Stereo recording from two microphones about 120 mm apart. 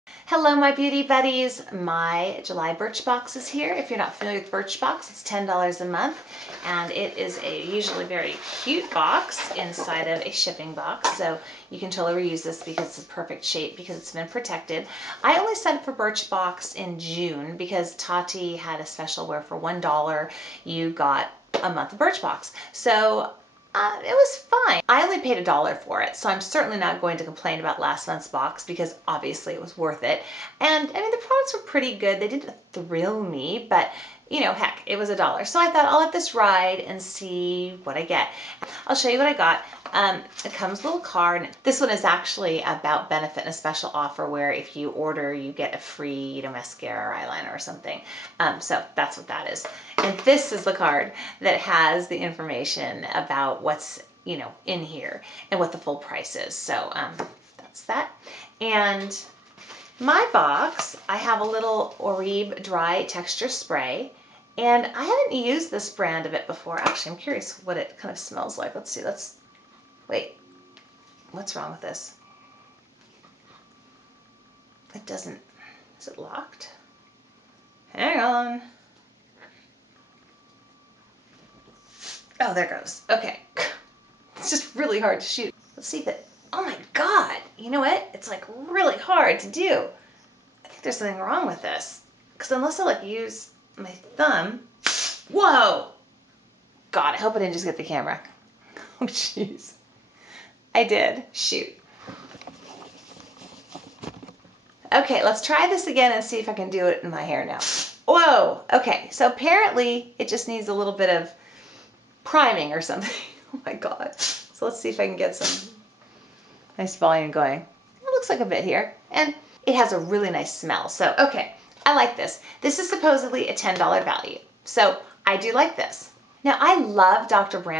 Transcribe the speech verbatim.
Hello my beauty buddies, my July Birchbox is here. If you're not familiar with Birchbox, it's ten dollars a month and it is a usually very cute box inside of a shipping box, so you can totally reuse this because it's a perfect shape because it's been protected. I only set up for Birchbox in June because Tati had a special where for one dollar you got a month of Birchbox. So Uh, it was fine. I only paid a dollar for it, so I'm certainly not going to complain about last month's box because obviously it was worth it. And I mean, the products were pretty good. They didn't thrill me, but you know, heck, it was a dollar. So I thought I'll let this ride and see what I get. I'll show you what I got. Um, it comes with a little card. This one is actually about Benefit and a special offer where if you order, you get a free, you know, mascara or eyeliner or something. Um, so that's what that is. And this is the card that has the information about what's, you know, in here and what the full price is. So um, that's that. And my box, I have a little Oribe Dry Texture Spray. And I haven't used this brand of it before. Actually, I'm curious what it kind of smells like. Let's see. Let's wait. What's wrong with this? It doesn't. Is it locked? Hang on. Oh, there it goes. Okay. It's just really hard to shoot. Let's see if it. Oh my God. You know what? It's like really hard to do. I think there's something wrong with this. Because unless I like use my thumb. Whoa! God, I hope I didn't just get the camera. Oh, jeez. I did. Shoot. Okay, let's try this again and see if I can do it in my hair now. Whoa! Okay, so apparently it just needs a little bit of priming or something. Oh my God. So let's see if I can get some nice volume going. It looks like a bit here. And it has a really nice smell. So, okay. I like this. This is supposedly a ten dollar value. So I do like this. Now I love Doctor Brandt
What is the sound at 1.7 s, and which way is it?
Speech, 20° right (ahead or behind).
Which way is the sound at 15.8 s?
25° right (ahead or behind).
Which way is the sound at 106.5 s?
5° right (ahead or behind).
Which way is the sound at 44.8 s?
20° right (ahead or behind).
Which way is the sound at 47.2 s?
5° right (ahead or behind).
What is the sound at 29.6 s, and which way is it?
Speech, 25° right (ahead or behind).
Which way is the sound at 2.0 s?
5° right (ahead or behind).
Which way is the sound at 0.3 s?
5° right (ahead or behind).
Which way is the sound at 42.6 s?
5° right (ahead or behind).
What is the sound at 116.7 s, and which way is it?
A woman's voice, 5° right (ahead or behind).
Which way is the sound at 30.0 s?
5° right (ahead or behind).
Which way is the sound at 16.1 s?
5° right (ahead or behind).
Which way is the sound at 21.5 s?
10° right (ahead or behind).